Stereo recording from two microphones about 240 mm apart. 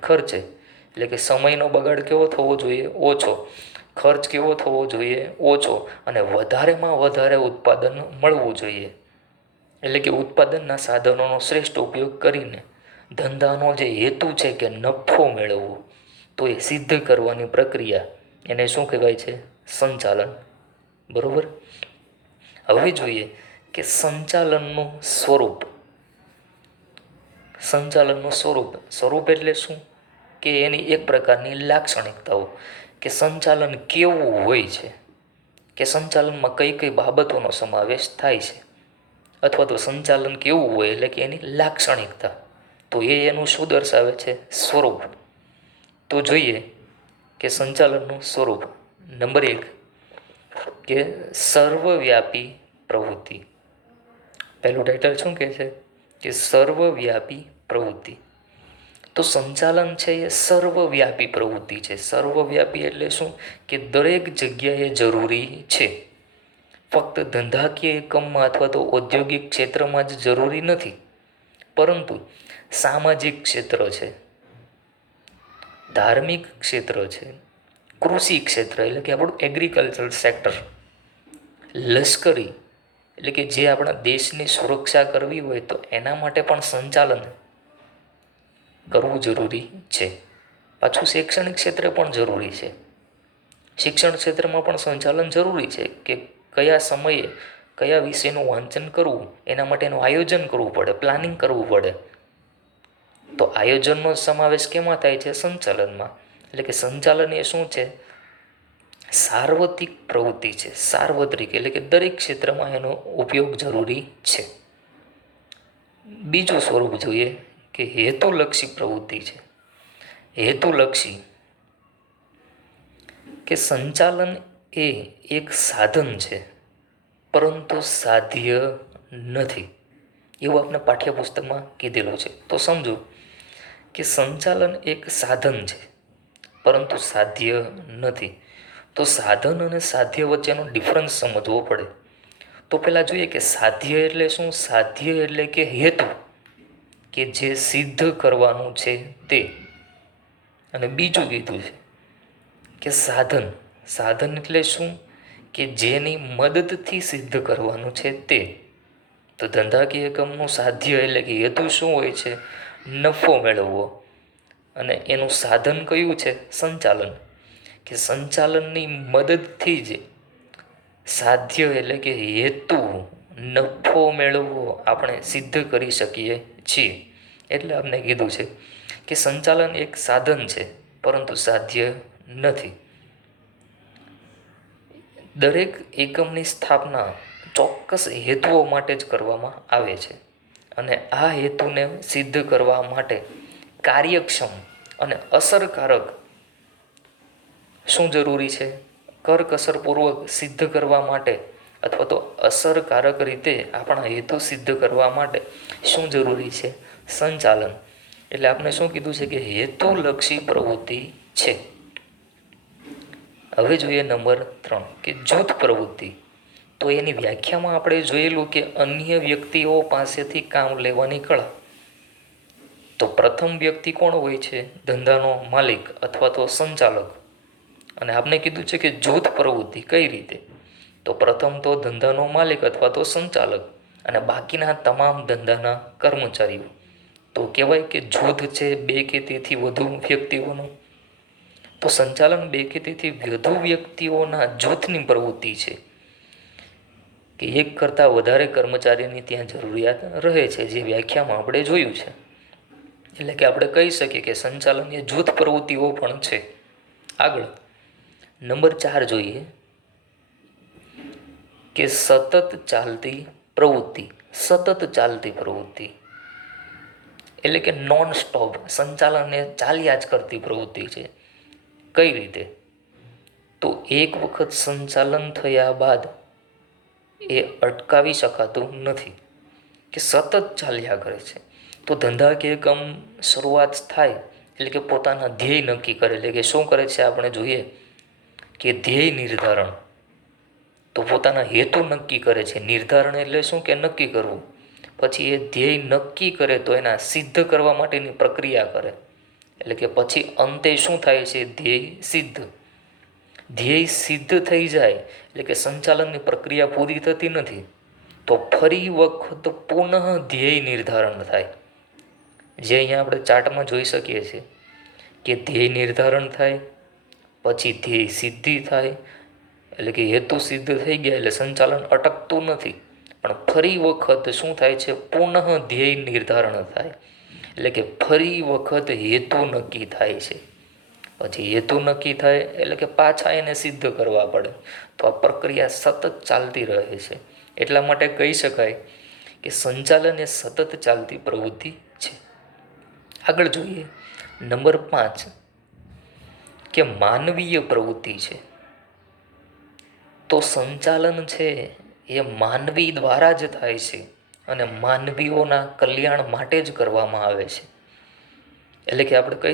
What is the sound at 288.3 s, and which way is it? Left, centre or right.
Speech, right.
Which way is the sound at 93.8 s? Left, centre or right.
Right.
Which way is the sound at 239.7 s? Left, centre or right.
Right.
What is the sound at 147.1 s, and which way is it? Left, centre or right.
A woman's voice, right.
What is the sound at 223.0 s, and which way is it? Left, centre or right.
Speech, right.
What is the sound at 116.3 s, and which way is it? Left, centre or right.
Speech, right.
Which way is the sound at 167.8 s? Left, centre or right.
Right.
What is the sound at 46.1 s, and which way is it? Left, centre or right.
Speech, right.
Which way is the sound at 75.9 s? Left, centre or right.
Right.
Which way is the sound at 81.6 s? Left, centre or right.
Right.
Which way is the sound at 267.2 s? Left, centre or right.
Right.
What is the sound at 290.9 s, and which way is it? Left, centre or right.
Speech, right.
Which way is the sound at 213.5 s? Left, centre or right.
Right.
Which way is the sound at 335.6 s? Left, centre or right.
Right.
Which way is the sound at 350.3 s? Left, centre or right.
Right.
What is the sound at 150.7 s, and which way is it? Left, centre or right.
A woman's voice, right.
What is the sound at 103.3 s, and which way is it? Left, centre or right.
Speech, right.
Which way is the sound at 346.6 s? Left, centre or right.
Right.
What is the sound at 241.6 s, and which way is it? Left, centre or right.
A man's voice, right.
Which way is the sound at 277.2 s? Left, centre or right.
Right.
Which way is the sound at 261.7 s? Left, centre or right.
Right.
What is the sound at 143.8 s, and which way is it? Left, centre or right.
A woman's voice, right.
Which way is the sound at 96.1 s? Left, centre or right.
Right.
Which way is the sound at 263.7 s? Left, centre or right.
Right.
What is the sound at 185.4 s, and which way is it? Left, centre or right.
Speech, right.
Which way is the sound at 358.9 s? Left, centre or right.
Right.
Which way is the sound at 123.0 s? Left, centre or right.
Right.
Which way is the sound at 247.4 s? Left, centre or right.
Right.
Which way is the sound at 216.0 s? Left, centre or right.
Right.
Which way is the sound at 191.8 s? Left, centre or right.
Right.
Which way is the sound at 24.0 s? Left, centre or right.
Right.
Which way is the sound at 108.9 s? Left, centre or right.
Right.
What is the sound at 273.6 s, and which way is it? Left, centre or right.
Speech, right.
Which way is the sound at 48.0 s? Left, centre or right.
Right.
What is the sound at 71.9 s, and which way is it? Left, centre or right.
Speech, right.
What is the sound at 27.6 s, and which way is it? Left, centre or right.
Speech, right.